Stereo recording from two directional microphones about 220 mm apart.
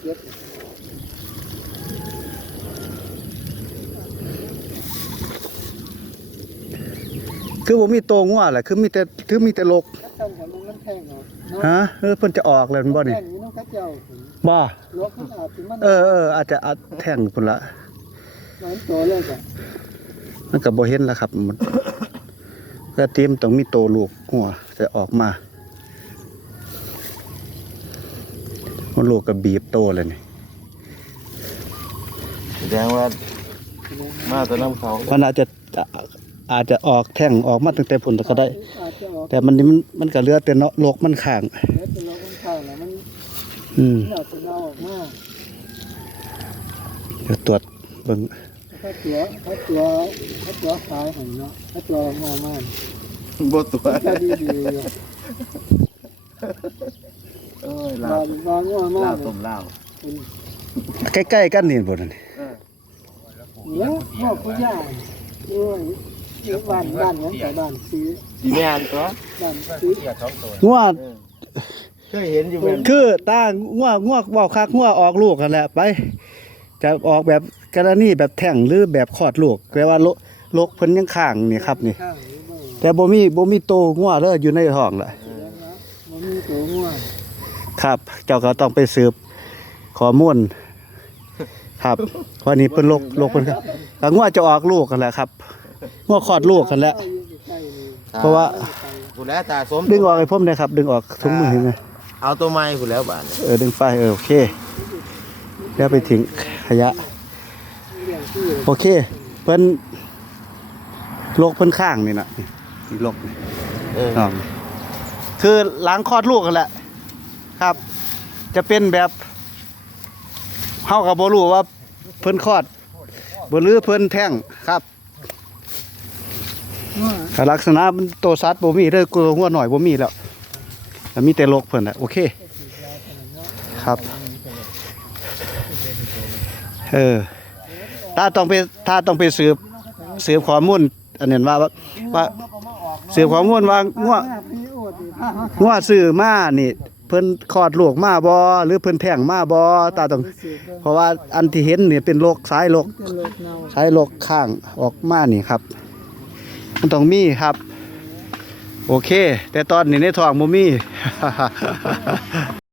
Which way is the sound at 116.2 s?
5° right (ahead or behind).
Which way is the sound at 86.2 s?
15° right (ahead or behind).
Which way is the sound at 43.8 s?
35° right (ahead or behind).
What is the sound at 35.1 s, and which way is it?
Speech, 30° right (ahead or behind).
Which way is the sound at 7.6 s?
55° right (ahead or behind).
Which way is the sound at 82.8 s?
25° right (ahead or behind).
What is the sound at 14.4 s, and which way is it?
Speech, 55° right (ahead or behind).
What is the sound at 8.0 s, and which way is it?
Speech, 75° right (ahead or behind).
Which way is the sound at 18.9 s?
55° right (ahead or behind).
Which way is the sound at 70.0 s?
5° left (ahead or behind).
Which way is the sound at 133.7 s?
Centre (ahead or behind).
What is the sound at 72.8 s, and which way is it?
Speech, 35° right (ahead or behind).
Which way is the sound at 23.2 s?
55° right (ahead or behind).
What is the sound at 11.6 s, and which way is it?
Speech, 55° right (ahead or behind).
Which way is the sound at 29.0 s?
60° right (ahead or behind).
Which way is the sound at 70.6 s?
20° right (ahead or behind).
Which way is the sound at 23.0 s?
50° right (ahead or behind).